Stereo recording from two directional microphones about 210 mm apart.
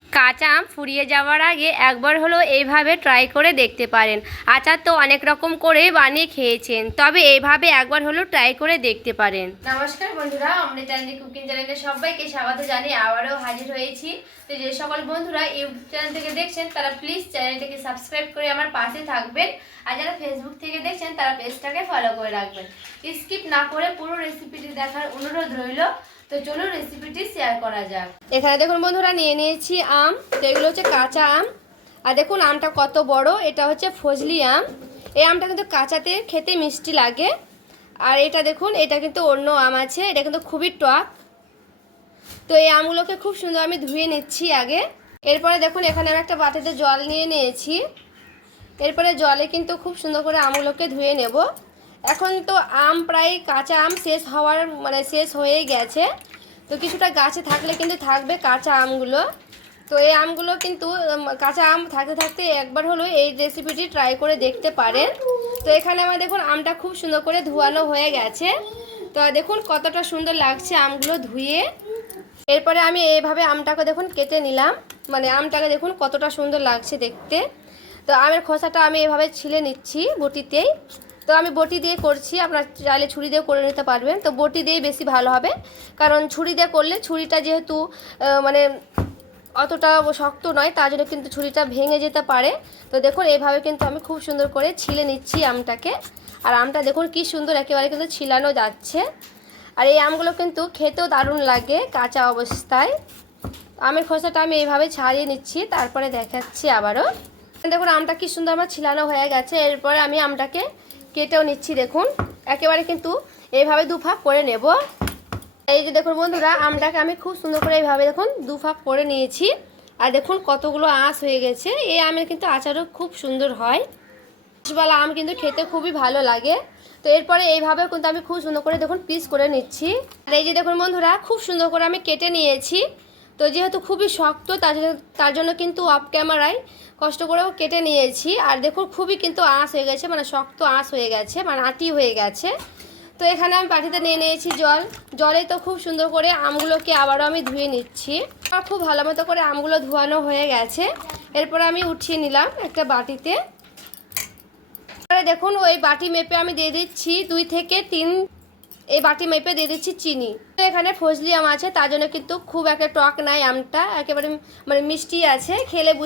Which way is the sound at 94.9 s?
25° left (ahead or behind).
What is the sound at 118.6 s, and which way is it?
A woman's voice, 25° left (ahead or behind).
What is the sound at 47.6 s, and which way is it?
A child's voice, 35° left (ahead or behind).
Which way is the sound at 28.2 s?
30° left (ahead or behind).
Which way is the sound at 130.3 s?
30° left (ahead or behind).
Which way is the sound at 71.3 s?
35° left (ahead or behind).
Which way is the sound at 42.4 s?
30° left (ahead or behind).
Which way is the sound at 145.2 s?
30° left (ahead or behind).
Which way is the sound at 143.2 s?
30° left (ahead or behind).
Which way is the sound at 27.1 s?
5° right (ahead or behind).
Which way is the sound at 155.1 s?
30° left (ahead or behind).